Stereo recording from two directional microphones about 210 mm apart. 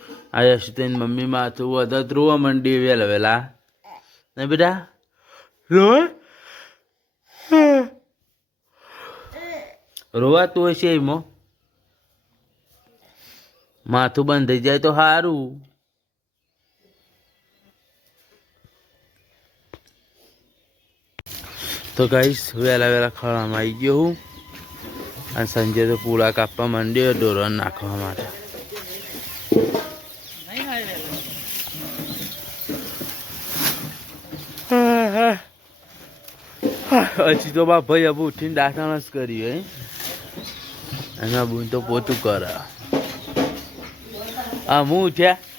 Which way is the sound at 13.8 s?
Centre (ahead or behind).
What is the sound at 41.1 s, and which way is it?
Speech, 5° left (ahead or behind).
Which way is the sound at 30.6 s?
40° right (ahead or behind).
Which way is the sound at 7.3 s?
5° right (ahead or behind).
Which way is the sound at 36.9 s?
10° right (ahead or behind).